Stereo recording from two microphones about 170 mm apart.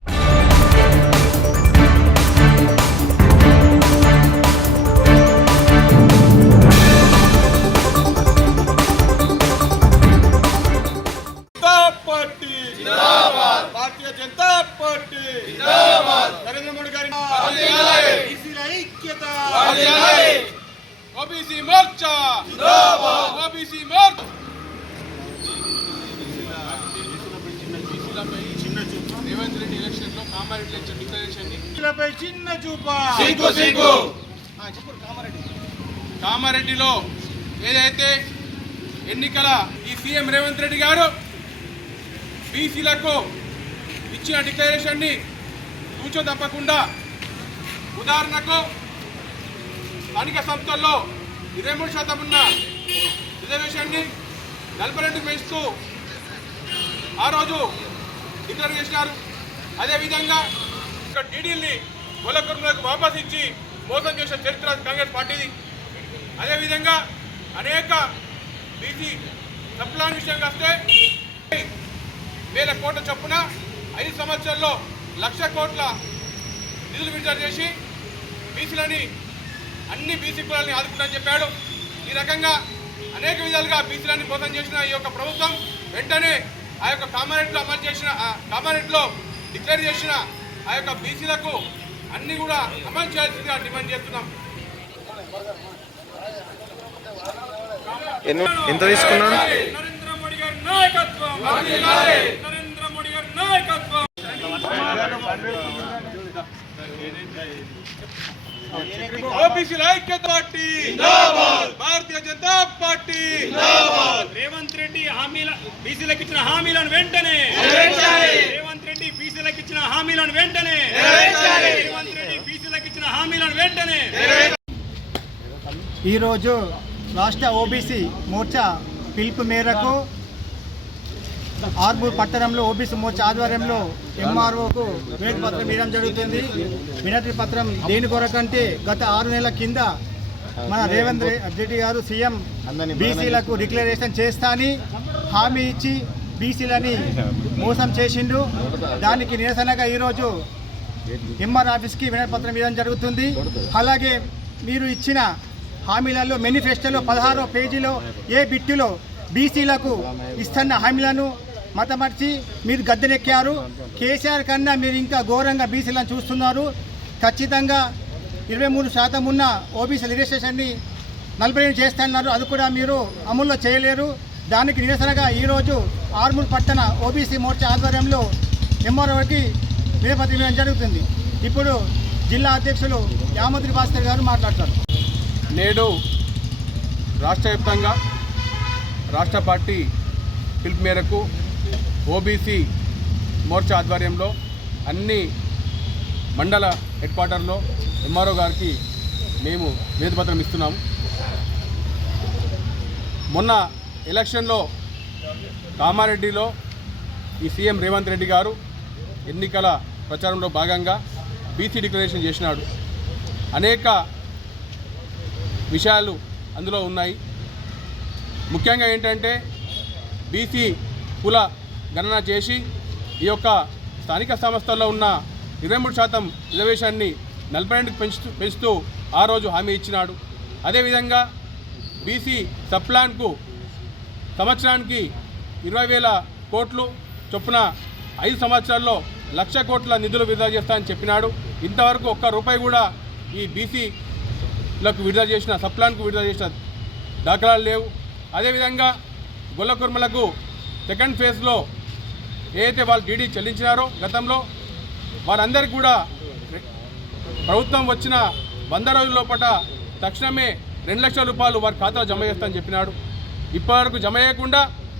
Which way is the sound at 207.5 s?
25° right (ahead or behind).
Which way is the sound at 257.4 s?
30° right (ahead or behind).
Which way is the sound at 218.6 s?
30° right (ahead or behind).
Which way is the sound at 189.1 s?
25° right (ahead or behind).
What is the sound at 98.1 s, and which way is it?
A man's voice, centre (ahead or behind).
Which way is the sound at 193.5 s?
25° right (ahead or behind).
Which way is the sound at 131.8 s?
20° right (ahead or behind).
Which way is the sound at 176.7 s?
25° right (ahead or behind).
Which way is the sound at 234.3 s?
30° right (ahead or behind).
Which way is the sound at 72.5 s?
5° right (ahead or behind).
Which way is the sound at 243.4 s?
30° right (ahead or behind).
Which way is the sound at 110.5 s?
Centre (ahead or behind).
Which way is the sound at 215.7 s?
30° right (ahead or behind).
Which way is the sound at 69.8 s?
10° right (ahead or behind).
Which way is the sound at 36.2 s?
Centre (ahead or behind).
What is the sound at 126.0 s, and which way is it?
Speech, 25° right (ahead or behind).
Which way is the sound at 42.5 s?
Centre (ahead or behind).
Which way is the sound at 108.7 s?
Centre (ahead or behind).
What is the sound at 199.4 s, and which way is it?
Speech, 25° right (ahead or behind).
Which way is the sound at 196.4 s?
30° right (ahead or behind).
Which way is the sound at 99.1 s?
Centre (ahead or behind).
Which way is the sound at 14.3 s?
Centre (ahead or behind).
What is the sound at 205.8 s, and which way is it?
Speech, 30° right (ahead or behind).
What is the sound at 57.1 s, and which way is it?
A man's voice, centre (ahead or behind).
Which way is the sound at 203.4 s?
25° right (ahead or behind).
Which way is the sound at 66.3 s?
10° right (ahead or behind).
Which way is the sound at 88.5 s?
Centre (ahead or behind).